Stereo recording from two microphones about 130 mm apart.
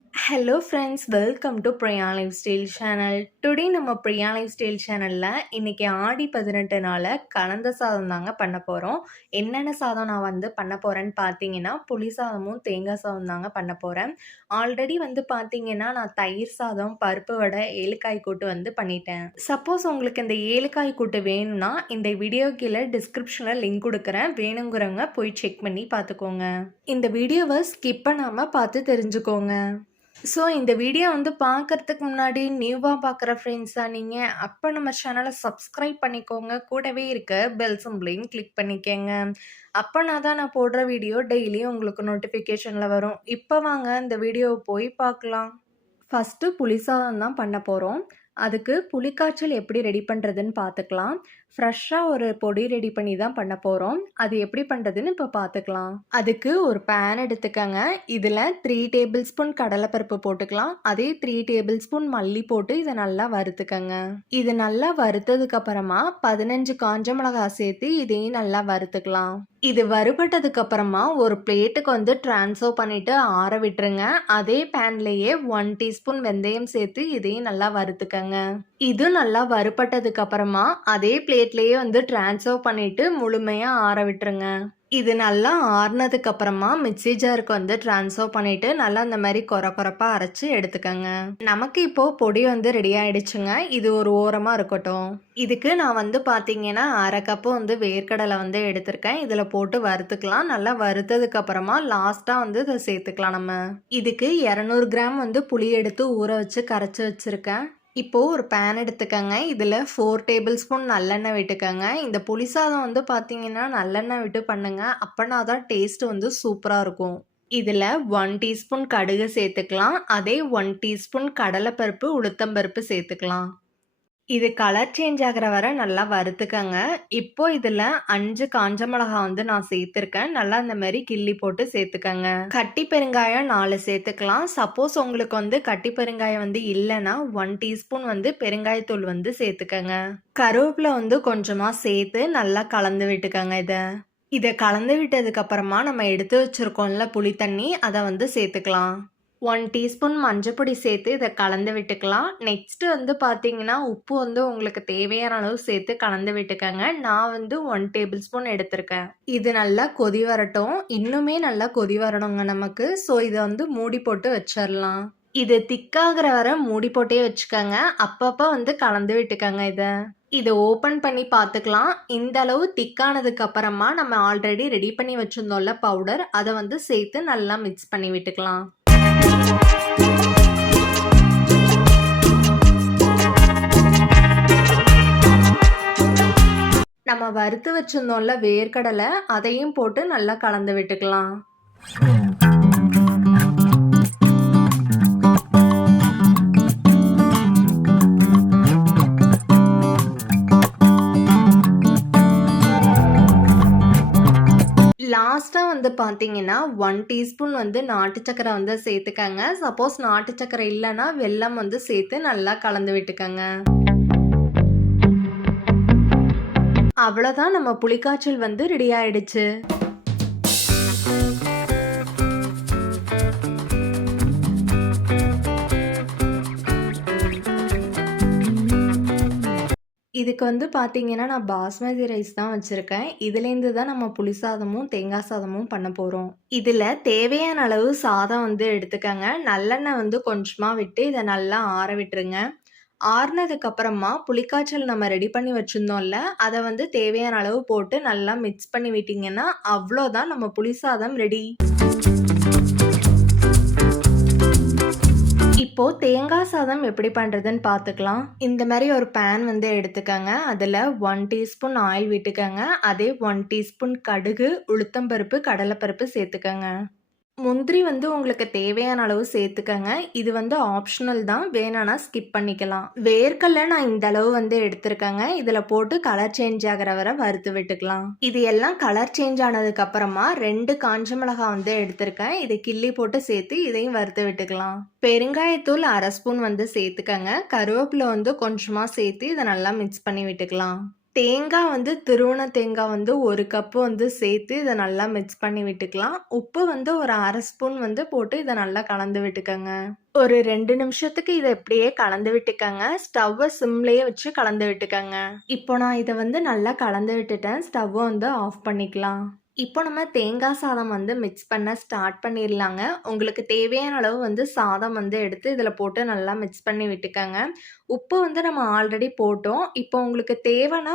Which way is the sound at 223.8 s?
Centre (ahead or behind).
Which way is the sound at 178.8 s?
Centre (ahead or behind).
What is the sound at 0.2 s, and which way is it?
Speech, 15° left (ahead or behind).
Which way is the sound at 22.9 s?
15° left (ahead or behind).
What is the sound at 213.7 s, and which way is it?
Music, centre (ahead or behind).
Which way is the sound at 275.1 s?
20° left (ahead or behind).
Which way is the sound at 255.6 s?
15° left (ahead or behind).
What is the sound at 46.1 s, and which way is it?
Speech, 20° left (ahead or behind).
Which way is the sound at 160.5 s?
25° left (ahead or behind).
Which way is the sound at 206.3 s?
20° left (ahead or behind).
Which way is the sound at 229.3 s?
Centre (ahead or behind).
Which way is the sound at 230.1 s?
20° left (ahead or behind).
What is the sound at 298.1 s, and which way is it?
A woman's voice, 15° left (ahead or behind).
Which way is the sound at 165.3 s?
10° left (ahead or behind).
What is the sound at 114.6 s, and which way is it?
Speech, 20° left (ahead or behind).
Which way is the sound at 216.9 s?
15° left (ahead or behind).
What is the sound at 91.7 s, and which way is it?
Speech, 20° left (ahead or behind).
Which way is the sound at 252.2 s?
Centre (ahead or behind).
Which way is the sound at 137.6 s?
15° left (ahead or behind).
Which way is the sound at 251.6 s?
Centre (ahead or behind).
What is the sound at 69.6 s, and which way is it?
A woman's voice, 15° left (ahead or behind).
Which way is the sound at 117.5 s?
10° left (ahead or behind).